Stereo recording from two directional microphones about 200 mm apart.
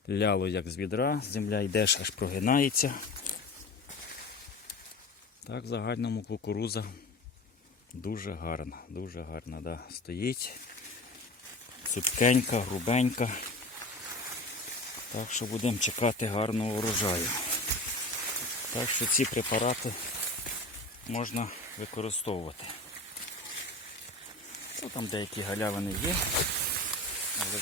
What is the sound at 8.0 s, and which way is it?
Speech, 45° left (ahead or behind).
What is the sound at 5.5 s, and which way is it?
Speech, 55° left (ahead or behind).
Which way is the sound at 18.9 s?
40° left (ahead or behind).